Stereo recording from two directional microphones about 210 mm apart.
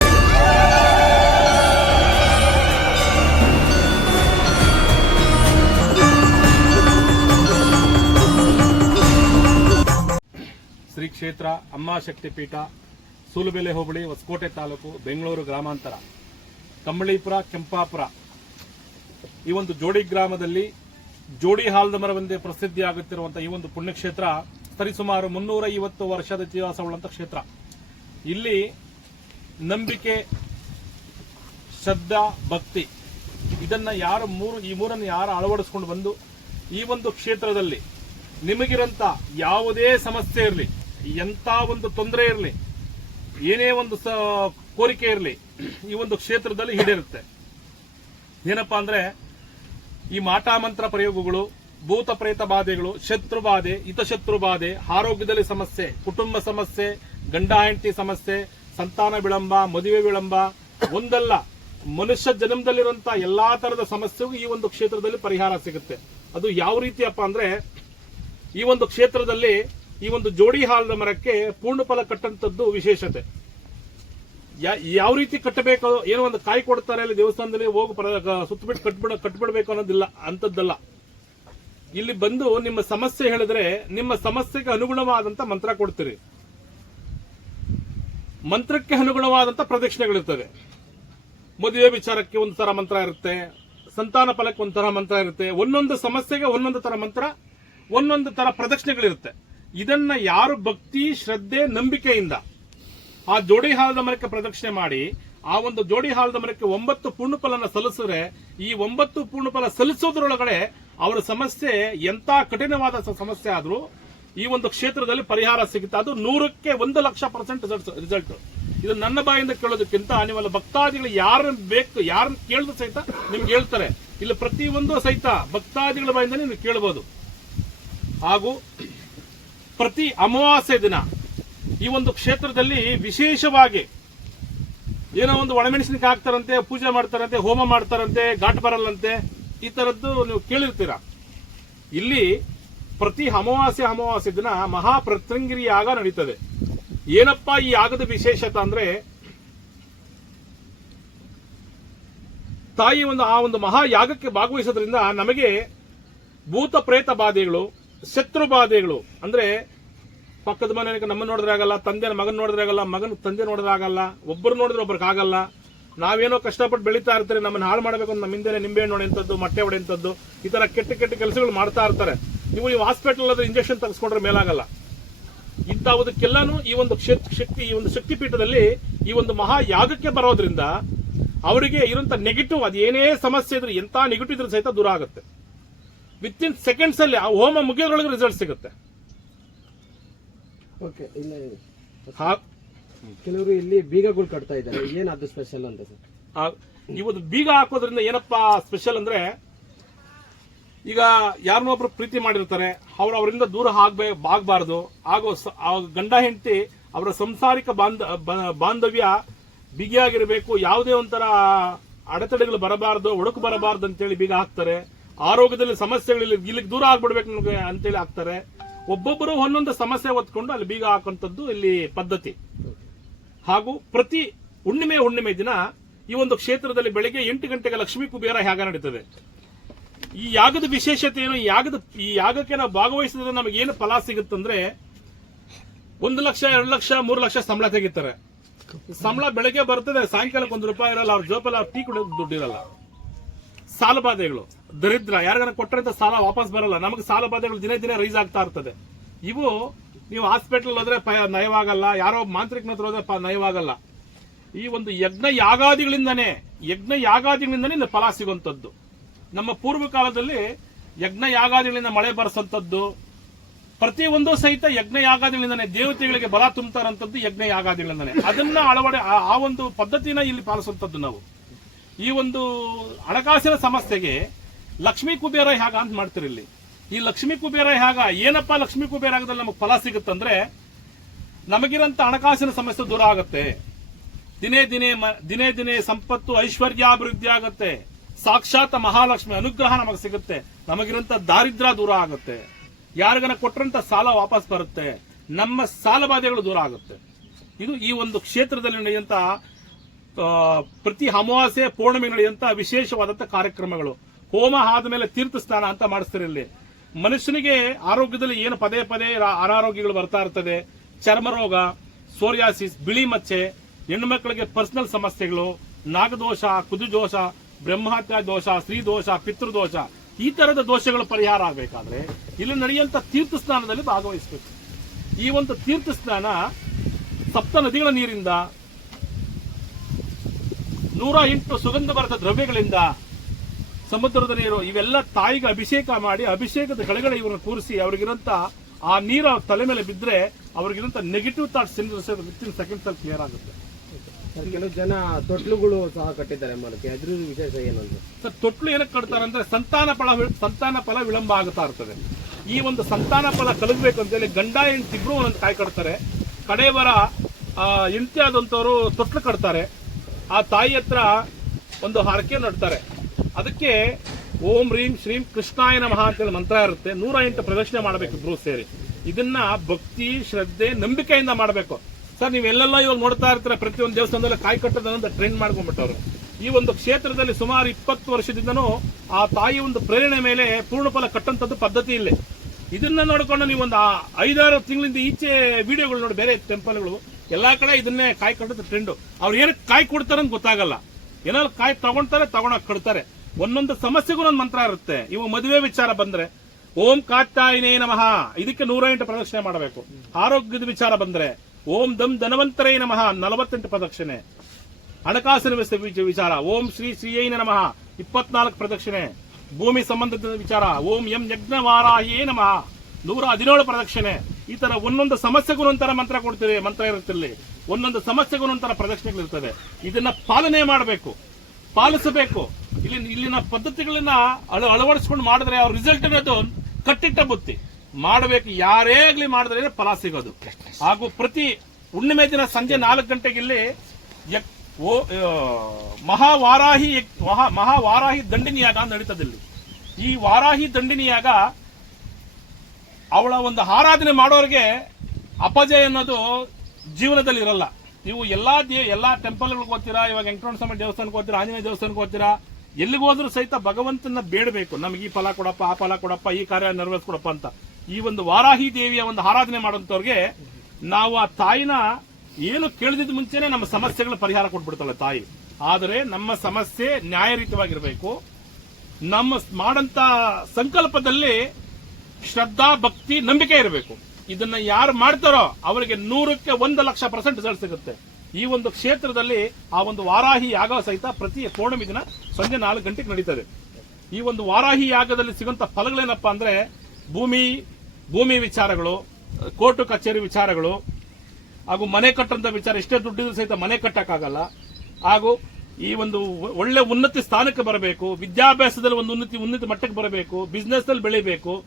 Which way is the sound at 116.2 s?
5° left (ahead or behind).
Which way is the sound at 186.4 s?
5° left (ahead or behind).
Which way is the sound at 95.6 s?
10° right (ahead or behind).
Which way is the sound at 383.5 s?
5° left (ahead or behind).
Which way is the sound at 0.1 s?
Centre (ahead or behind).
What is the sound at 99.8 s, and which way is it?
A man's voice, 5° left (ahead or behind).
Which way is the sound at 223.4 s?
10° left (ahead or behind).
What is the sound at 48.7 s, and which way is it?
Speech, centre (ahead or behind).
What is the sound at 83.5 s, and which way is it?
Speech, centre (ahead or behind).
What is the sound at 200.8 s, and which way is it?
A man's voice, 15° left (ahead or behind).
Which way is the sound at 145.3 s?
10° left (ahead or behind).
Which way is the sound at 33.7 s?
5° left (ahead or behind).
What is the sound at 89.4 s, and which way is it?
Speech, 5° left (ahead or behind).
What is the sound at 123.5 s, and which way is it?
Speech, centre (ahead or behind).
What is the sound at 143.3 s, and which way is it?
Speech, 5° left (ahead or behind).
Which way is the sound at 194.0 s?
45° left (ahead or behind).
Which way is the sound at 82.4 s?
15° right (ahead or behind).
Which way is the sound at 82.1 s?
10° left (ahead or behind).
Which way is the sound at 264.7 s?
10° left (ahead or behind).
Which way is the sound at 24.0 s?
10° left (ahead or behind).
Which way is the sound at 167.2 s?
10° left (ahead or behind).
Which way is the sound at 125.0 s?
5° left (ahead or behind).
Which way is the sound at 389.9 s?
Centre (ahead or behind).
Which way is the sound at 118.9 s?
5° left (ahead or behind).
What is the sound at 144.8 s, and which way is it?
Speech, 10° right (ahead or behind).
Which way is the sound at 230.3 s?
5° left (ahead or behind).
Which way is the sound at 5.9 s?
Centre (ahead or behind).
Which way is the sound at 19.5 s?
10° left (ahead or behind).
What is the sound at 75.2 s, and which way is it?
Speech, 5° left (ahead or behind).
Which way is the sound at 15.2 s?
Centre (ahead or behind).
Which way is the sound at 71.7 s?
5° left (ahead or behind).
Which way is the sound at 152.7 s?
Centre (ahead or behind).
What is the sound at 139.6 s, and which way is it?
Speech, 10° left (ahead or behind).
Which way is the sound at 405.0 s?
10° left (ahead or behind).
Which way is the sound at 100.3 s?
10° right (ahead or behind).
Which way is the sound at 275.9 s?
10° left (ahead or behind).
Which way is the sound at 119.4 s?
Centre (ahead or behind).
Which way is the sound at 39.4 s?
5° left (ahead or behind).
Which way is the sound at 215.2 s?
5° left (ahead or behind).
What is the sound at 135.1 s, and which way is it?
Speech, 10° left (ahead or behind).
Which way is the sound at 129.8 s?
5° left (ahead or behind).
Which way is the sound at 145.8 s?
Centre (ahead or behind).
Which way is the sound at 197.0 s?
5° left (ahead or behind).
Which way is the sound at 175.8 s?
10° left (ahead or behind).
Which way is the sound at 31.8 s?
Centre (ahead or behind).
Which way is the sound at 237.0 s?
10° left (ahead or behind).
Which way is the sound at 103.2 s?
Centre (ahead or behind).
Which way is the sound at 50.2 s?
5° left (ahead or behind).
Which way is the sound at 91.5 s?
5° left (ahead or behind).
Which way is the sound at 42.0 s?
5° left (ahead or behind).